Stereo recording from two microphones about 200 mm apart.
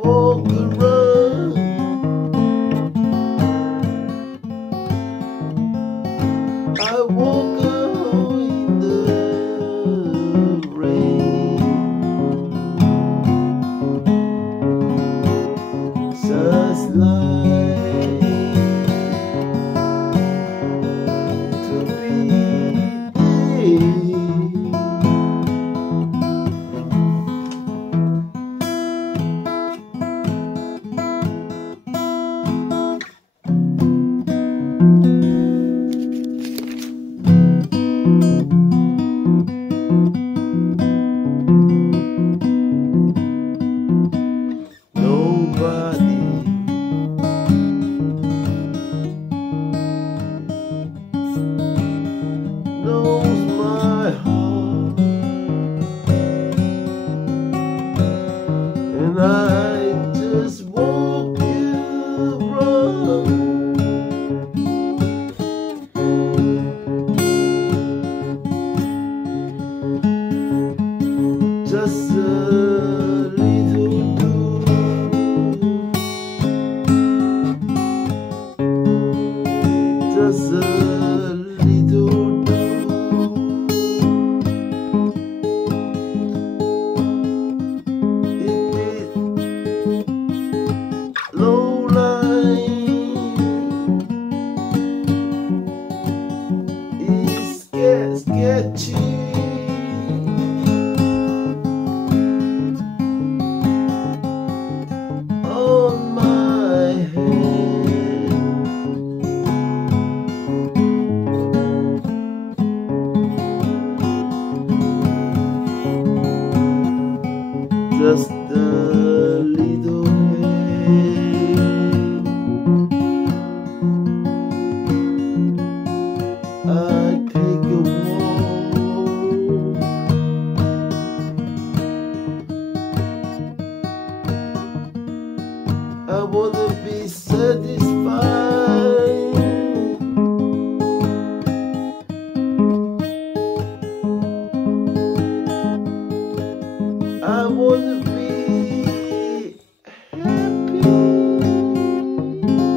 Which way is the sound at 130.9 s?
35° left (ahead or behind).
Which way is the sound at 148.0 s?
35° left (ahead or behind).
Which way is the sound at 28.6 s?
35° left (ahead or behind).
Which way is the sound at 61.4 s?
40° left (ahead or behind).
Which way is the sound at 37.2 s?
40° left (ahead or behind).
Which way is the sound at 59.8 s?
40° left (ahead or behind).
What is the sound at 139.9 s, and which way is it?
Music, 30° left (ahead or behind).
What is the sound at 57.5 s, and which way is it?
Music, 35° left (ahead or behind).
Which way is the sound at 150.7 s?
35° left (ahead or behind).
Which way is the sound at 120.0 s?
35° left (ahead or behind).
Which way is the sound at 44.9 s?
40° left (ahead or behind).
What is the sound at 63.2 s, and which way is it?
Music, 40° left (ahead or behind).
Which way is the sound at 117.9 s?
10° left (ahead or behind).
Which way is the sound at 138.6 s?
5° left (ahead or behind).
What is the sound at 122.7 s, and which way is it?
Music, 35° left (ahead or behind).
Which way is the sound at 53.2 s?
40° left (ahead or behind).